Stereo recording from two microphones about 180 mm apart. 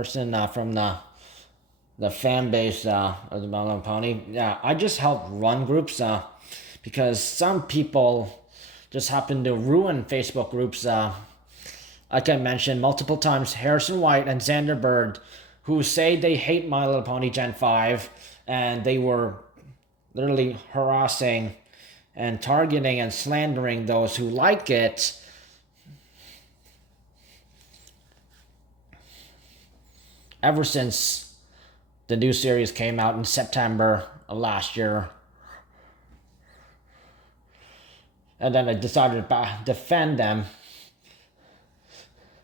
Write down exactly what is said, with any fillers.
person uh, from the the fan base uh, of the My Little Pony. Yeah, I just help run groups uh, because some people just happen to ruin Facebook groups. Uh, like I mentioned multiple times, Harrison White and Xander Bird, who say they hate My Little Pony Gen five, and they were literally harassing and targeting and slandering those who like it. Ever since the new series came out in September of last year. And then I decided to defend them.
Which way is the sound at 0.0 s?
40° right (ahead or behind).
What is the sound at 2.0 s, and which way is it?
Speech, 45° right (ahead or behind).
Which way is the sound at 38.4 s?
35° right (ahead or behind).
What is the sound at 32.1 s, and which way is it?
Speech, 35° right (ahead or behind).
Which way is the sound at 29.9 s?
35° right (ahead or behind).